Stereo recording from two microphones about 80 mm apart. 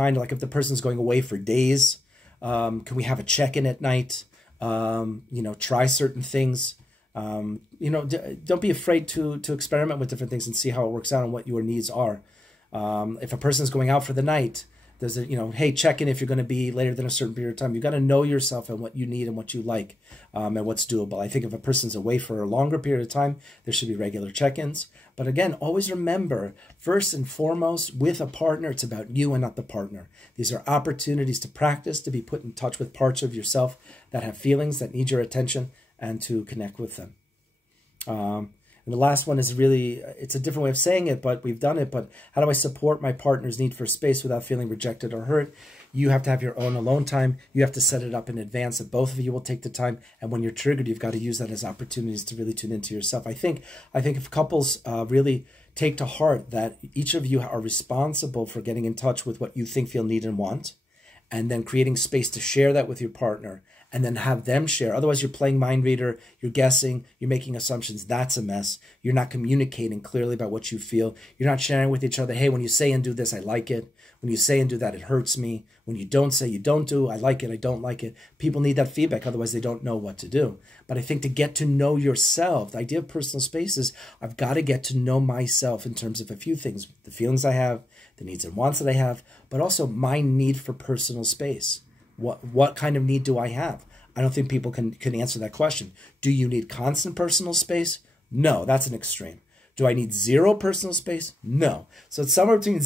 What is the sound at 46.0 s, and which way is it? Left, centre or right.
Speech, centre.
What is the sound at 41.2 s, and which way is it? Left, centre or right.
Speech, left.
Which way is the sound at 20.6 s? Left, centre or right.
Centre.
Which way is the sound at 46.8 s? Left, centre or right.
Centre.